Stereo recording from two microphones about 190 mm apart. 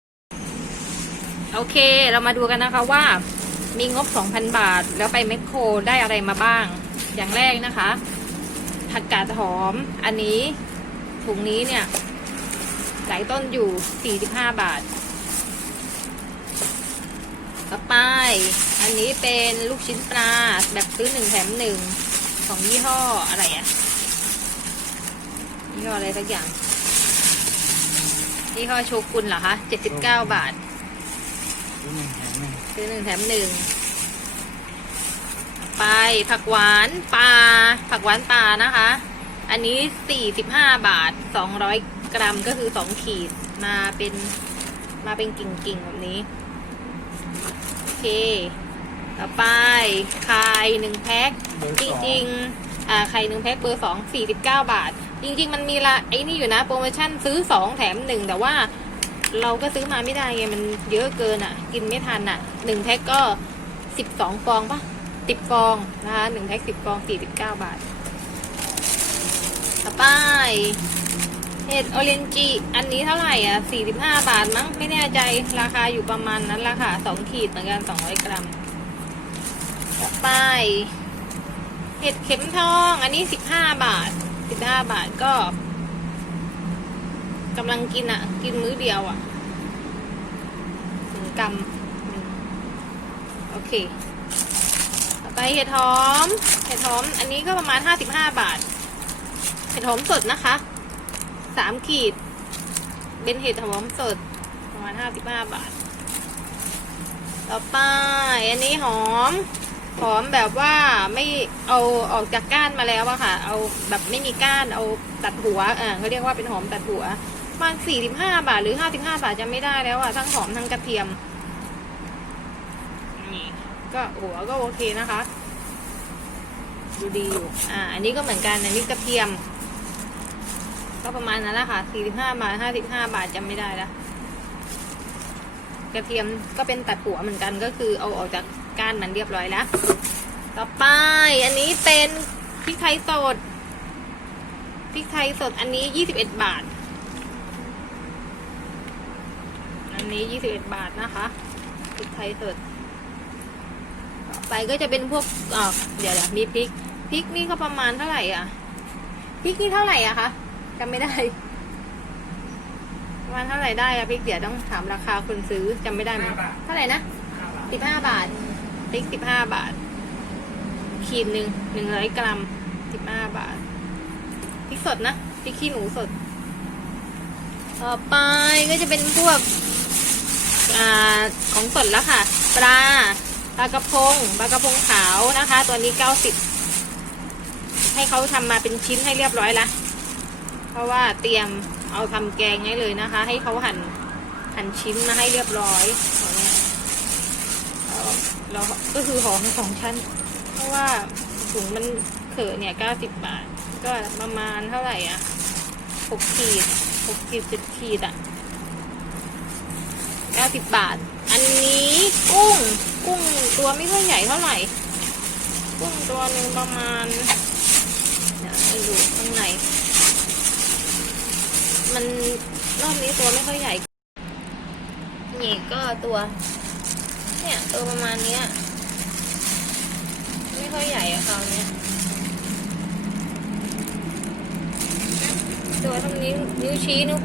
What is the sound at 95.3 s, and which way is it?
Speech, centre (ahead or behind).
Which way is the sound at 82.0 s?
Centre (ahead or behind).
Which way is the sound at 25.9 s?
5° right (ahead or behind).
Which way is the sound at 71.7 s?
Centre (ahead or behind).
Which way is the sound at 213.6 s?
Centre (ahead or behind).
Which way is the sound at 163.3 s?
Centre (ahead or behind).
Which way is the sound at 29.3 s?
Centre (ahead or behind).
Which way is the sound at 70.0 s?
Centre (ahead or behind).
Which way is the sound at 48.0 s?
35° left (ahead or behind).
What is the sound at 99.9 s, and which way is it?
Speech, centre (ahead or behind).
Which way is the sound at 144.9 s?
Centre (ahead or behind).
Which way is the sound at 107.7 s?
Centre (ahead or behind).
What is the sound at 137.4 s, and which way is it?
Speech, centre (ahead or behind).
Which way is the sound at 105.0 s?
Centre (ahead or behind).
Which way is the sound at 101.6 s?
Centre (ahead or behind).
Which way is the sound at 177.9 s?
Centre (ahead or behind).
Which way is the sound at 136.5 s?
10° left (ahead or behind).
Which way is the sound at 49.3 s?
Centre (ahead or behind).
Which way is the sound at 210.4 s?
Centre (ahead or behind).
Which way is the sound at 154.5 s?
Centre (ahead or behind).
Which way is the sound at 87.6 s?
Centre (ahead or behind).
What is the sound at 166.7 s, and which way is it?
A woman's voice, 15° left (ahead or behind).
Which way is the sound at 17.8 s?
5° right (ahead or behind).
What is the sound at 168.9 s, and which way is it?
Speech, centre (ahead or behind).